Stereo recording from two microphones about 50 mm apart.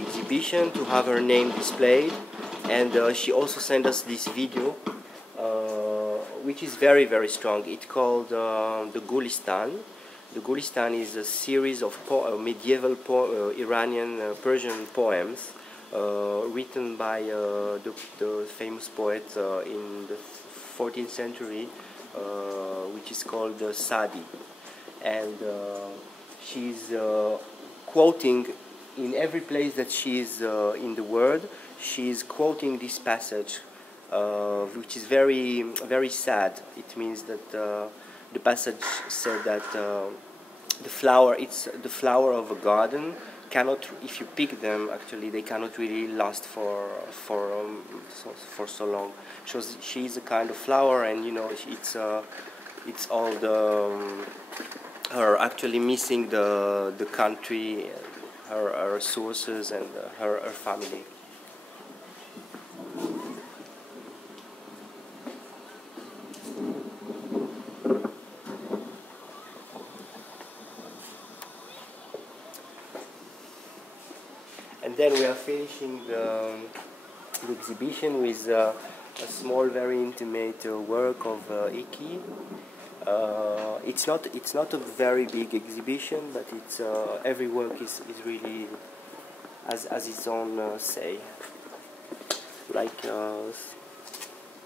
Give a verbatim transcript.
exhibition to have her name displayed, and uh, she also sent us this video, uh, which is very very strong. It's called uh, the Gulistan. The Gulistan is a series of po uh, medieval po uh, Iranian uh, Persian poems uh, written by uh, the, the famous poet uh, in the fourteenth century, uh, which is called uh, Sadi, and uh, she's uh, quoting in every place that she is uh, in the world. She is quoting this passage, uh, which is very very sad. It means that. Uh, The passage said that uh, the flower, it's the flower of a garden, cannot, if you pick them, actually they cannot really last for for um, so, for so long. So she is a kind of flower, and you know it's uh, it's all the um, her actually missing the the country, her, her sources, and uh, her her family. And then we are finishing the, the exhibition with uh, a small, very intimate uh, work of uh, Iki. Uh, it's not it's not a very big exhibition, but it's uh, every work is is really as as its own uh, say. Like uh,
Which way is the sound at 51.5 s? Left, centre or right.
Left.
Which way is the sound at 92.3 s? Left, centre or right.
Left.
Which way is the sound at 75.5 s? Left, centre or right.
Centre.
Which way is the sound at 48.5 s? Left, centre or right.
Centre.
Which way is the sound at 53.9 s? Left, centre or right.
Right.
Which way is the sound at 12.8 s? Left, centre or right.
Centre.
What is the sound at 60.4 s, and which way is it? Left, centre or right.
Speech, left.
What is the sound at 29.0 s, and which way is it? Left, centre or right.
Speech, centre.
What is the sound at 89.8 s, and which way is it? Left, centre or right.
Speech, left.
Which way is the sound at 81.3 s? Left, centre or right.
Left.